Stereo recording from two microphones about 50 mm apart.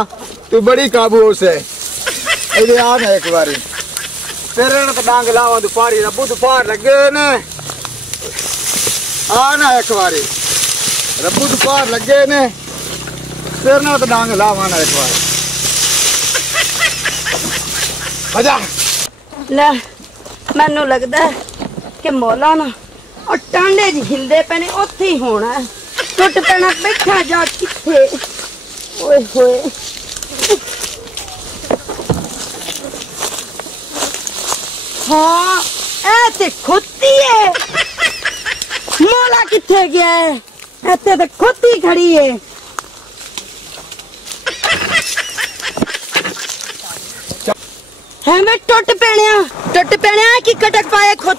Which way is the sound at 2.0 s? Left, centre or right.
Centre.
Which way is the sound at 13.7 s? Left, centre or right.
Centre.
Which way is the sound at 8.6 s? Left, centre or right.
Centre.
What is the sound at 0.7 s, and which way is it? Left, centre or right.
Speech, right.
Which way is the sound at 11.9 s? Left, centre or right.
Centre.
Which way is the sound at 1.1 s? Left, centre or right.
Right.